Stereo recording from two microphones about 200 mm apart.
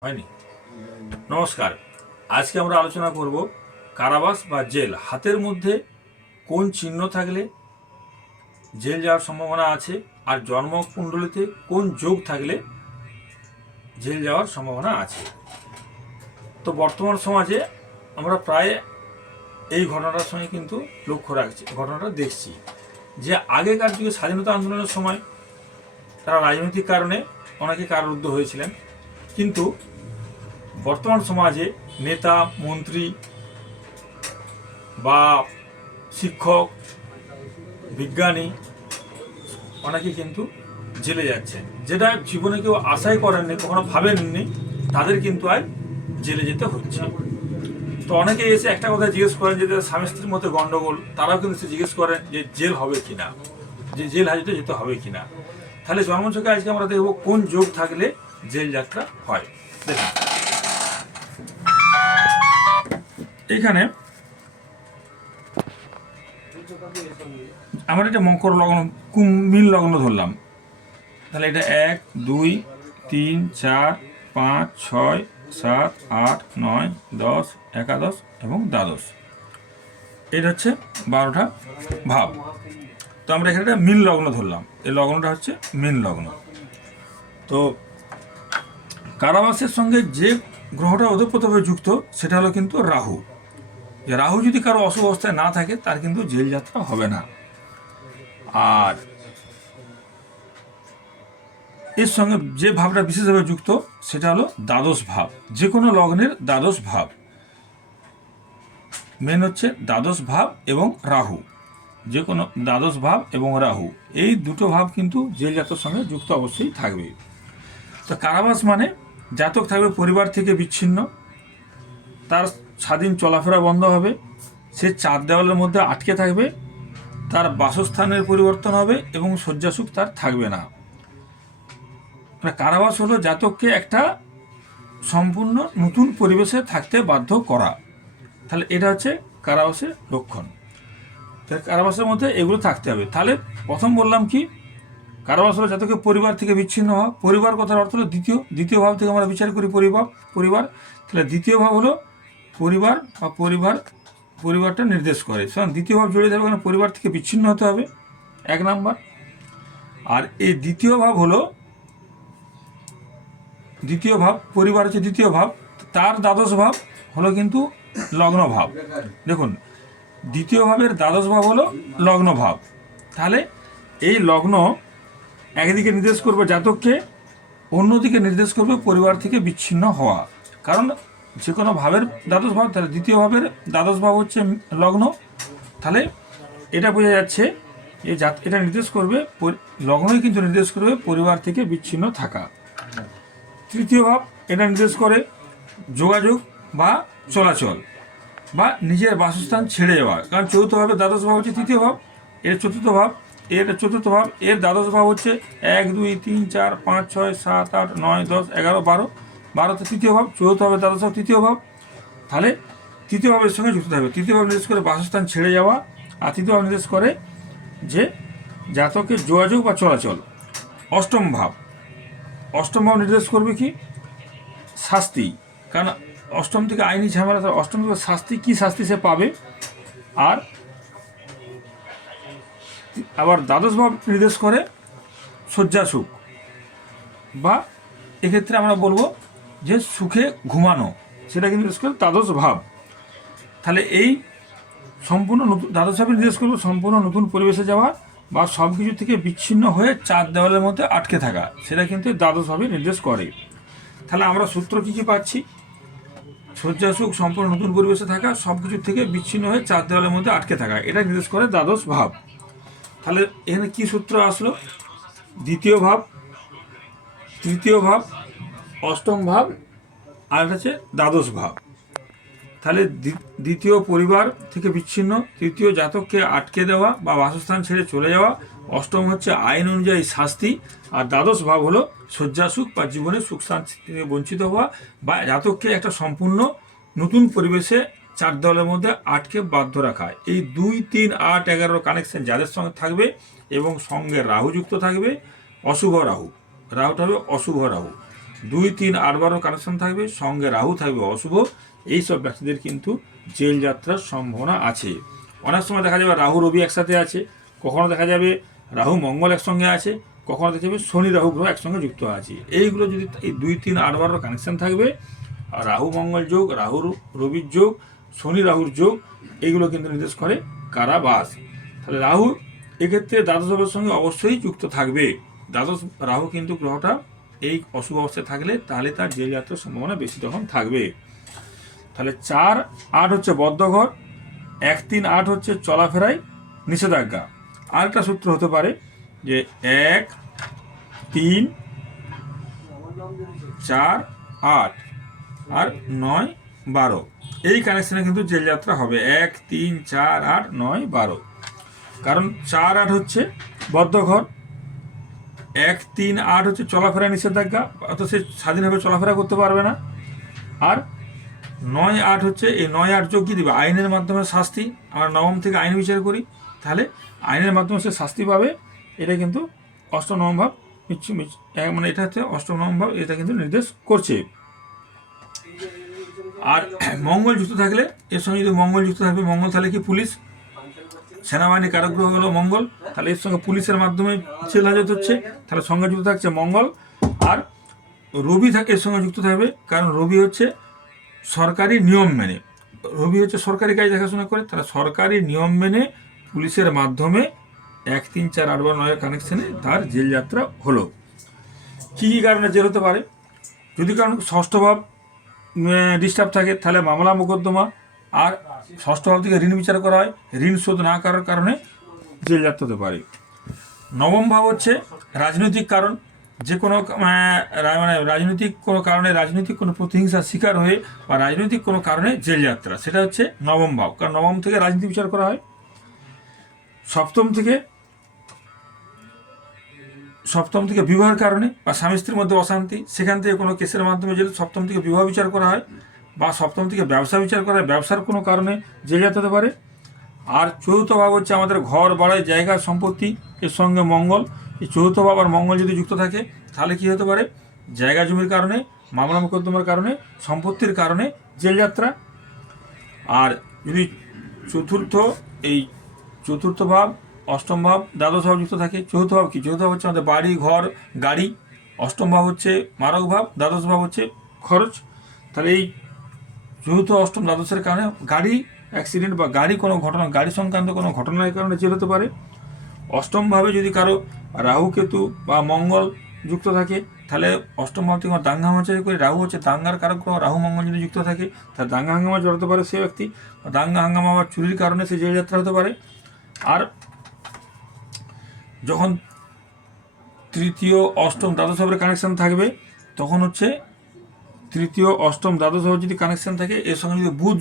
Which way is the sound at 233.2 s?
45° right (ahead or behind).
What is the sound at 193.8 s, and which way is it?
Speech, 50° right (ahead or behind).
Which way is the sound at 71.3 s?
50° right (ahead or behind).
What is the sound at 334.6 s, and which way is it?
Speech, 55° right (ahead or behind).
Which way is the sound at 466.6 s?
45° right (ahead or behind).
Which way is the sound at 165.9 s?
50° right (ahead or behind).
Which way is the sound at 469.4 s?
45° right (ahead or behind).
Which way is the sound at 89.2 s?
50° right (ahead or behind).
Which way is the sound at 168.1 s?
45° right (ahead or behind).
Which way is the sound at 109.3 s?
50° right (ahead or behind).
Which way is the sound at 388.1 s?
50° right (ahead or behind).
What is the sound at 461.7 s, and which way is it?
Speech, 50° right (ahead or behind).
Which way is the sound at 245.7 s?
45° right (ahead or behind).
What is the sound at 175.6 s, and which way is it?
Speech, 45° right (ahead or behind).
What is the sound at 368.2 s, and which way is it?
A man's voice, 50° right (ahead or behind).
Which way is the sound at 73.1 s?
50° right (ahead or behind).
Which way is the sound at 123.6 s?
50° right (ahead or behind).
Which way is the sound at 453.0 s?
55° right (ahead or behind).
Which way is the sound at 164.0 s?
50° right (ahead or behind).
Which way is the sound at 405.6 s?
45° right (ahead or behind).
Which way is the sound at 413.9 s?
50° right (ahead or behind).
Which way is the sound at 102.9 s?
55° right (ahead or behind).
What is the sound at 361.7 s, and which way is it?
A man's voice, 50° right (ahead or behind).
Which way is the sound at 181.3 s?
45° right (ahead or behind).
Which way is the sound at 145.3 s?
45° right (ahead or behind).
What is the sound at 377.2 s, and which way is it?
A man's voice, 55° right (ahead or behind).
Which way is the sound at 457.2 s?
45° right (ahead or behind).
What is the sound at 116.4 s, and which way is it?
Speech, 50° right (ahead or behind).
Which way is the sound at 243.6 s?
50° right (ahead or behind).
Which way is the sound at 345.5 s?
50° right (ahead or behind).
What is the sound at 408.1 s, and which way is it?
Speech, 50° right (ahead or behind).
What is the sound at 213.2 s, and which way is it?
Speech, 50° right (ahead or behind).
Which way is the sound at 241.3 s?
45° right (ahead or behind).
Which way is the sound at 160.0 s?
50° right (ahead or behind).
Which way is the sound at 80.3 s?
55° right (ahead or behind).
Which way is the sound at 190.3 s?
50° right (ahead or behind).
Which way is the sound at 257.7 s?
50° right (ahead or behind).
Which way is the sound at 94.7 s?
55° right (ahead or behind).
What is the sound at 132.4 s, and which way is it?
Speech, 50° right (ahead or behind).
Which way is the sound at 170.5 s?
50° right (ahead or behind).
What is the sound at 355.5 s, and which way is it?
A man's voice, 55° right (ahead or behind).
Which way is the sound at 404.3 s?
40° right (ahead or behind).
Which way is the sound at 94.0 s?
55° right (ahead or behind).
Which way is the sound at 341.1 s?
50° right (ahead or behind).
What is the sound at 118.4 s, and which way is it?
Speech, 50° right (ahead or behind).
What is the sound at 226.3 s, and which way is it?
Speech, 50° right (ahead or behind).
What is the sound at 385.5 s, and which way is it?
Speech, 45° right (ahead or behind).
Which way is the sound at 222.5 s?
50° right (ahead or behind).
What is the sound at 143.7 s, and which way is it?
Speech, 45° right (ahead or behind).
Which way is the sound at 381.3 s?
50° right (ahead or behind).